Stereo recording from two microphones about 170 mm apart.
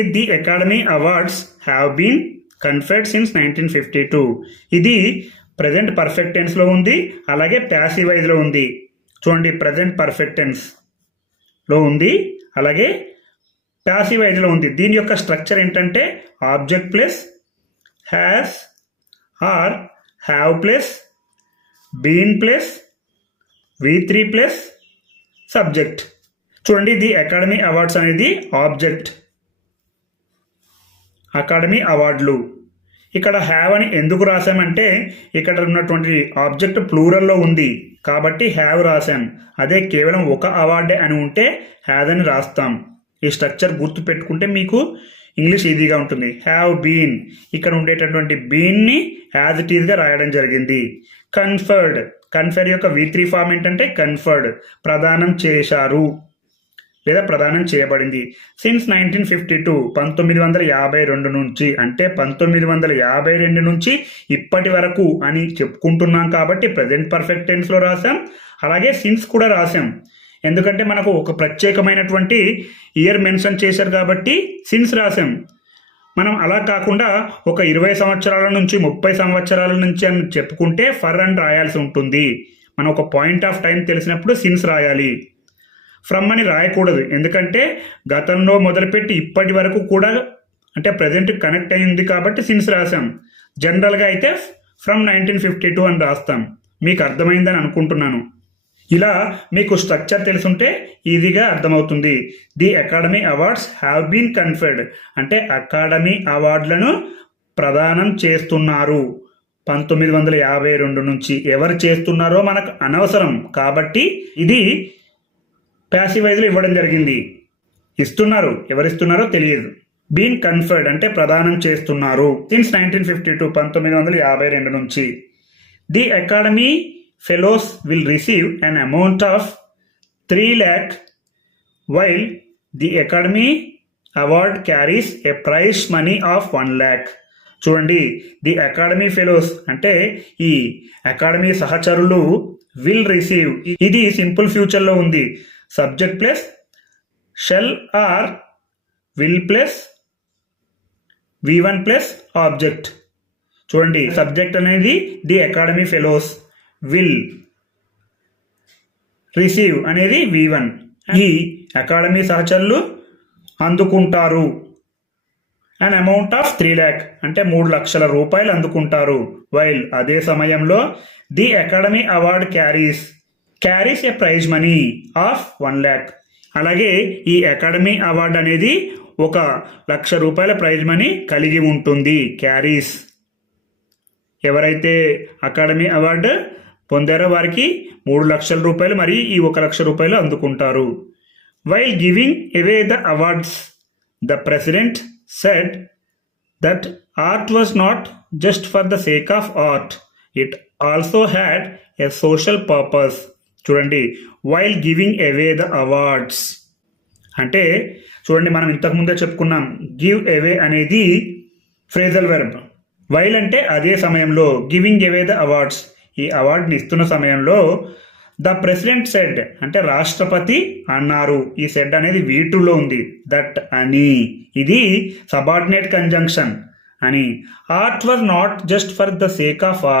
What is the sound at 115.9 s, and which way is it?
A man's voice, 35° left (ahead or behind).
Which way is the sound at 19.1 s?
40° left (ahead or behind).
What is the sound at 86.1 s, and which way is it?
A man's voice, 45° left (ahead or behind).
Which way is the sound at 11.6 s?
40° left (ahead or behind).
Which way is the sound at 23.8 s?
40° left (ahead or behind).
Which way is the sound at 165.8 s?
35° left (ahead or behind).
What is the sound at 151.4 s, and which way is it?
A man's voice, 40° left (ahead or behind).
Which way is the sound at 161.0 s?
35° left (ahead or behind).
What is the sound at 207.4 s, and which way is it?
Speech, 45° left (ahead or behind).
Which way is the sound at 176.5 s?
50° left (ahead or behind).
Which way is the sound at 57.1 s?
35° left (ahead or behind).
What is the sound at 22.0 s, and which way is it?
Speech, 40° left (ahead or behind).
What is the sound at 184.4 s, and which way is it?
Speech, 45° left (ahead or behind).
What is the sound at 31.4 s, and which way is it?
Speech, 35° left (ahead or behind).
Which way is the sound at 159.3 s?
35° left (ahead or behind).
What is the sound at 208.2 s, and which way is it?
Speech, 30° left (ahead or behind).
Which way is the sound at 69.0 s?
40° left (ahead or behind).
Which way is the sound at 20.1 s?
40° left (ahead or behind).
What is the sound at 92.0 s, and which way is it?
A man's voice, 45° left (ahead or behind).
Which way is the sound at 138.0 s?
35° left (ahead or behind).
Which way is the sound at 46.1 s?
35° left (ahead or behind).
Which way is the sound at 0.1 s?
45° left (ahead or behind).